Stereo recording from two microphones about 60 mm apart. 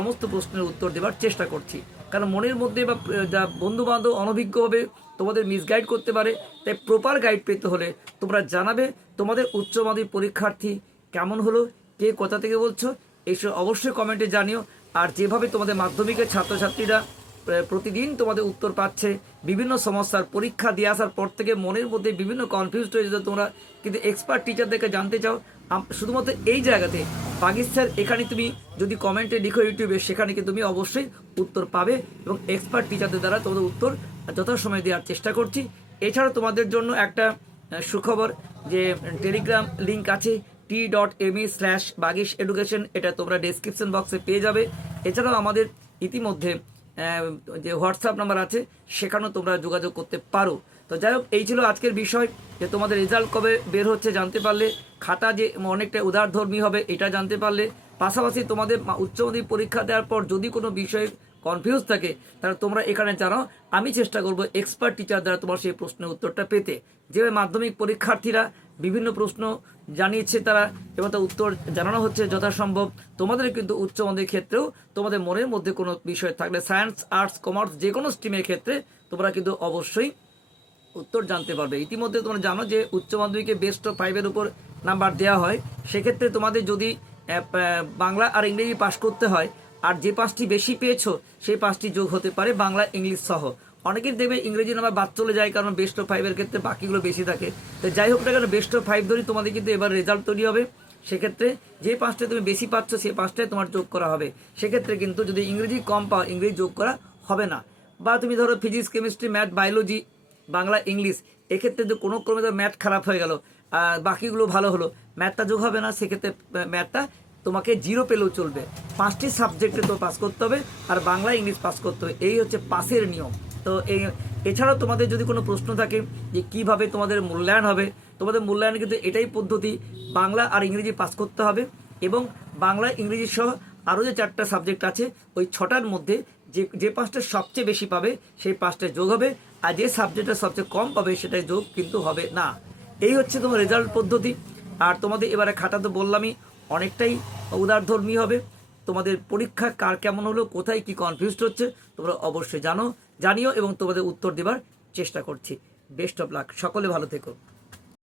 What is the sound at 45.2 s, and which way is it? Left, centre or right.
A man's voice, right.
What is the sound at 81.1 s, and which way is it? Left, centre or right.
Speech, right.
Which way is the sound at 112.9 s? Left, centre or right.
Right.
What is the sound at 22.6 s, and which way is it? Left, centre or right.
Speech, right.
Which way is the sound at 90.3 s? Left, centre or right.
Right.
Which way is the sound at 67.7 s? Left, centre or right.
Right.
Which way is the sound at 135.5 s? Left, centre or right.
Right.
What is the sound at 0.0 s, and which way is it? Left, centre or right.
Speech, right.